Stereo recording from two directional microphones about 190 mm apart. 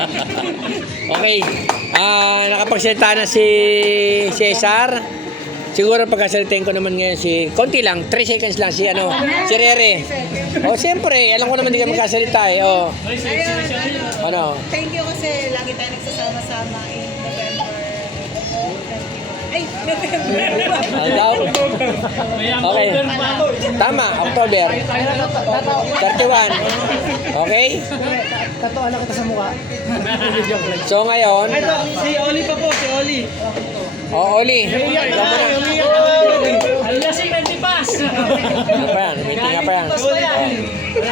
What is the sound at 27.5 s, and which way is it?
Speech, 30° right (ahead or behind).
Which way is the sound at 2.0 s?
30° right (ahead or behind).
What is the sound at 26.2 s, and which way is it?
Speech, 30° right (ahead or behind).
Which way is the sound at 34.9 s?
25° left (ahead or behind).